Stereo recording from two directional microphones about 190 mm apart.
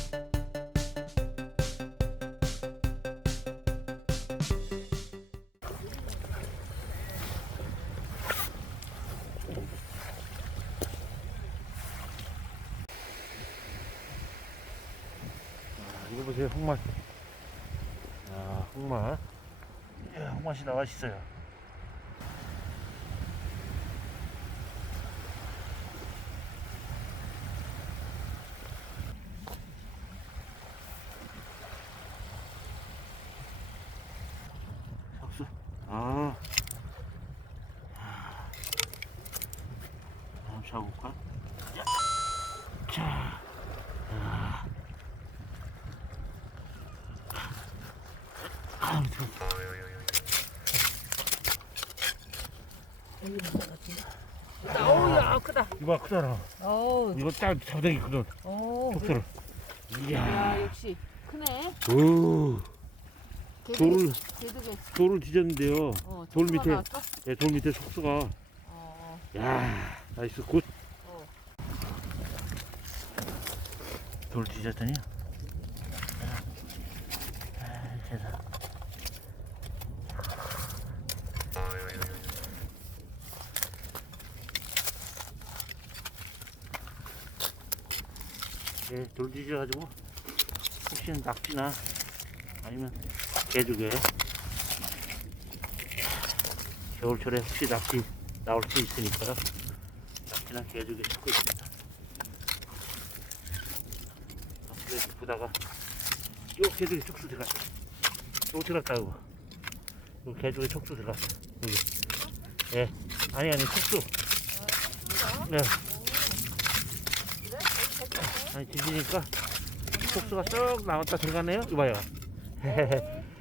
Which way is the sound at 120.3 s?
Centre (ahead or behind).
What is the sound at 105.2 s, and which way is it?
Speech, centre (ahead or behind).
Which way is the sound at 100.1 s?
5° left (ahead or behind).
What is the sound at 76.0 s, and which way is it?
Pig, 5° left (ahead or behind).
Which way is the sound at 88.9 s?
Centre (ahead or behind).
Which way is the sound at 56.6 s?
50° left (ahead or behind).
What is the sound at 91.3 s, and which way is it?
Speech, centre (ahead or behind).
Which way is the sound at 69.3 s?
Centre (ahead or behind).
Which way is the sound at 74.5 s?
Centre (ahead or behind).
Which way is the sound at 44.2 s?
Centre (ahead or behind).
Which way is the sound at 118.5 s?
Centre (ahead or behind).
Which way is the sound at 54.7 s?
70° left (ahead or behind).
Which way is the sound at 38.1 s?
10° left (ahead or behind).